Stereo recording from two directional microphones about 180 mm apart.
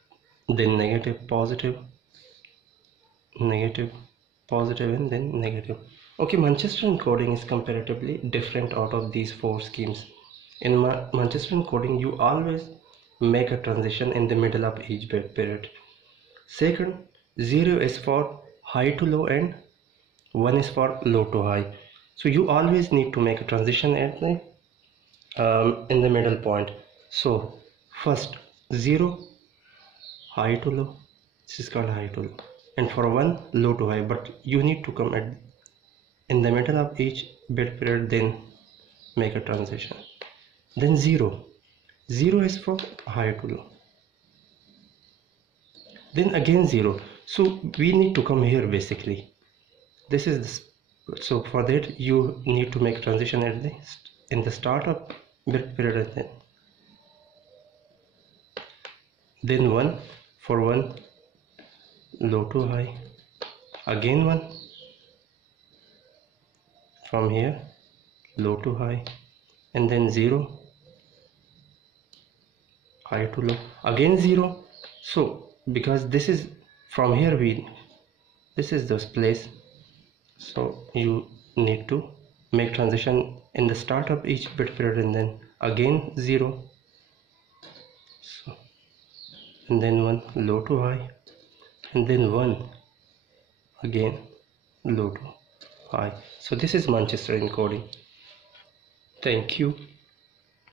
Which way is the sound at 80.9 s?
75° right (ahead or behind).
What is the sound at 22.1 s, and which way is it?
Speech, 75° right (ahead or behind).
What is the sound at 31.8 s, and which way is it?
Speech, 75° right (ahead or behind).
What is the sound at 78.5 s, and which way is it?
Speech, 90° right.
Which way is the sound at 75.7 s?
90° right.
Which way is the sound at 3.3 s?
85° right.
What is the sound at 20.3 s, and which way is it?
Speech, 90° right.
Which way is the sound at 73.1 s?
75° right (ahead or behind).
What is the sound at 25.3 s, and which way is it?
Speech, 55° right (ahead or behind).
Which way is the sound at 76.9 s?
80° right.